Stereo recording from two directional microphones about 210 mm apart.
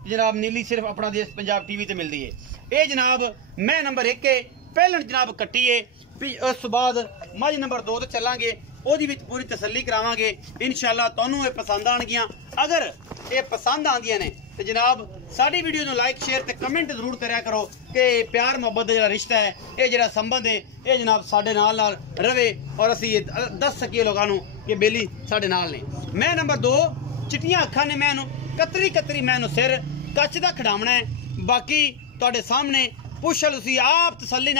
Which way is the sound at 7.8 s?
45° left (ahead or behind).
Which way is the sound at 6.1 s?
10° right (ahead or behind).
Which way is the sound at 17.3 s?
40° left (ahead or behind).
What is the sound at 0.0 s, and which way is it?
A man's voice, 40° right (ahead or behind).